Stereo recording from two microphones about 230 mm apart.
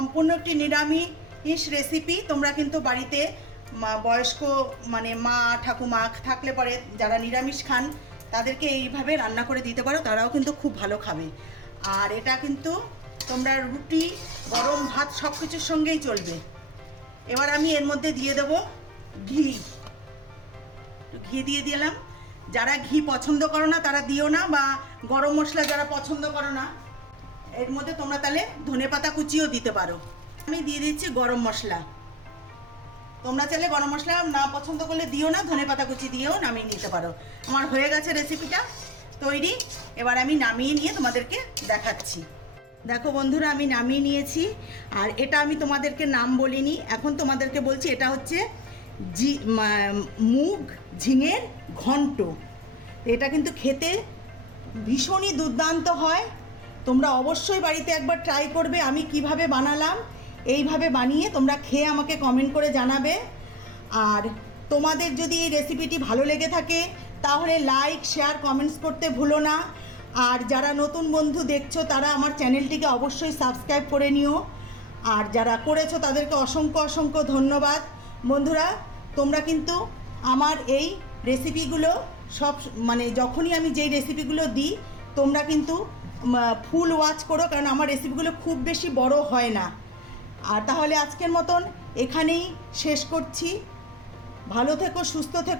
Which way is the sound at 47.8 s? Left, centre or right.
Left.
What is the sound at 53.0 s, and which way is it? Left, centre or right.
A woman's voice, left.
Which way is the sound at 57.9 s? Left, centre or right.
Left.